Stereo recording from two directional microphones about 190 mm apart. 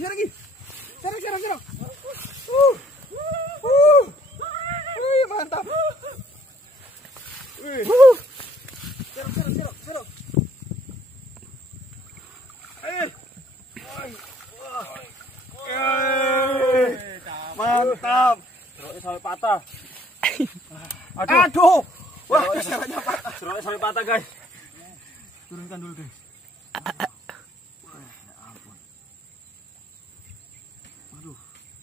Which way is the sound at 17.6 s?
10° left (ahead or behind).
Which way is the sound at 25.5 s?
5° left (ahead or behind).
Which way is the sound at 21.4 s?
Centre (ahead or behind).